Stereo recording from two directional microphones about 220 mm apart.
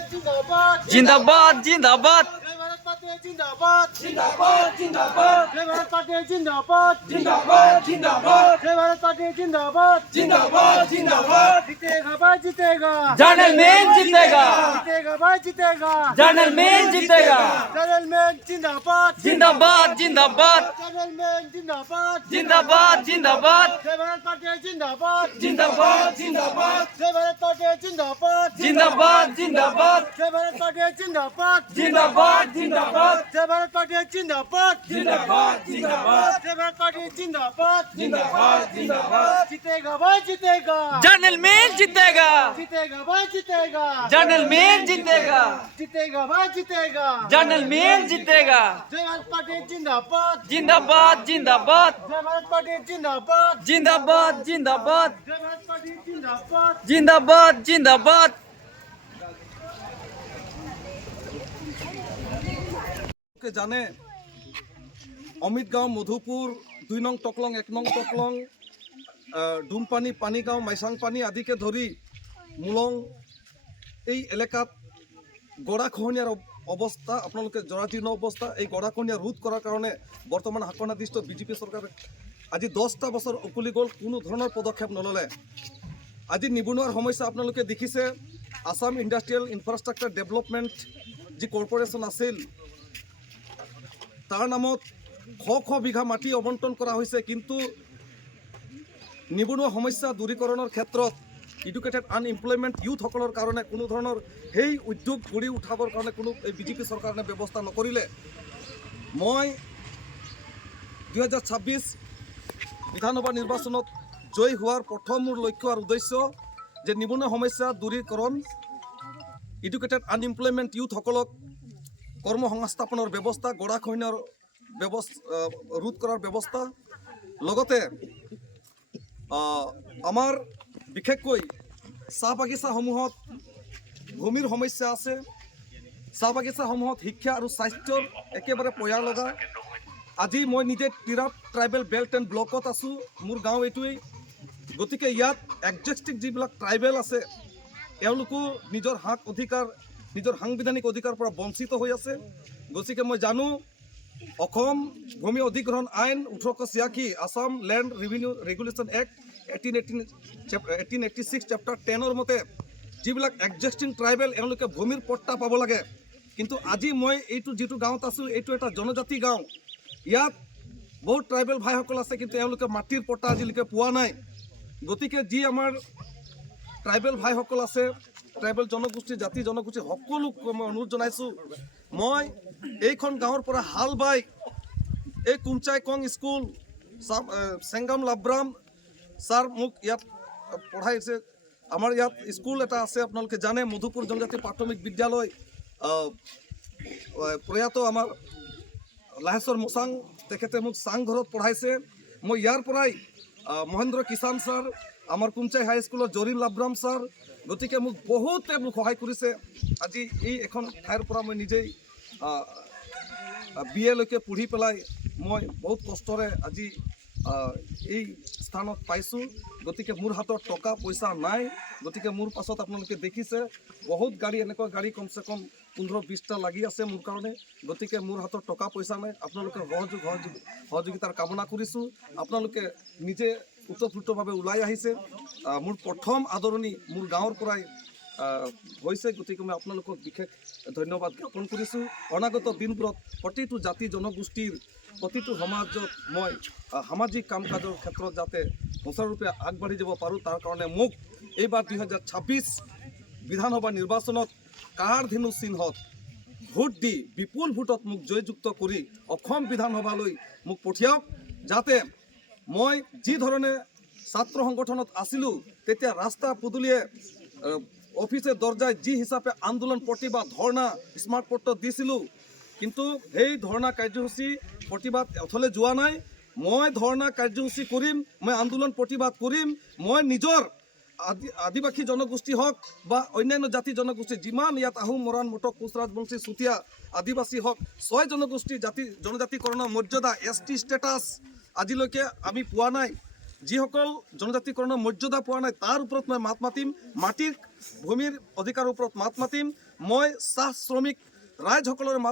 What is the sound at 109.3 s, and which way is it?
Speech, 25° left (ahead or behind).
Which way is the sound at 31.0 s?
20° right (ahead or behind).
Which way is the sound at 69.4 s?
20° left (ahead or behind).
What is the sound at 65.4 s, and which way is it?
Speech, 25° left (ahead or behind).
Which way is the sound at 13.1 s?
5° left (ahead or behind).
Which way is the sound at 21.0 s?
15° left (ahead or behind).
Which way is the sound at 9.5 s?
20° left (ahead or behind).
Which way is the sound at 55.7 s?
50° left (ahead or behind).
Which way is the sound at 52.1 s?
15° right (ahead or behind).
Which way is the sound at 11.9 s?
15° right (ahead or behind).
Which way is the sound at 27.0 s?
20° left (ahead or behind).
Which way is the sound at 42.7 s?
20° left (ahead or behind).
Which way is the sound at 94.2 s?
20° left (ahead or behind).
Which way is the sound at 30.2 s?
15° right (ahead or behind).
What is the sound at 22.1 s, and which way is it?
A man's voice, 5° left (ahead or behind).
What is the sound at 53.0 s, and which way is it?
Speech, 10° left (ahead or behind).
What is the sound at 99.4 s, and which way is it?
A man's voice, 20° left (ahead or behind).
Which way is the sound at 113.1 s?
Centre (ahead or behind).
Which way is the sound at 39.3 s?
15° left (ahead or behind).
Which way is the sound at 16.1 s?
5° left (ahead or behind).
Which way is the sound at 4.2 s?
25° left (ahead or behind).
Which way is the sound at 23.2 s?
5° left (ahead or behind).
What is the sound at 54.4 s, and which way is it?
A man's voice, centre (ahead or behind).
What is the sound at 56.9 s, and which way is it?
A man's voice, centre (ahead or behind).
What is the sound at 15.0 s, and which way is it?
Speech, 10° right (ahead or behind).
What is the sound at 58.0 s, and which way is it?
Speech, 15° right (ahead or behind).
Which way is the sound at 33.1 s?
15° right (ahead or behind).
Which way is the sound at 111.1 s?
25° left (ahead or behind).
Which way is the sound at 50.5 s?
Centre (ahead or behind).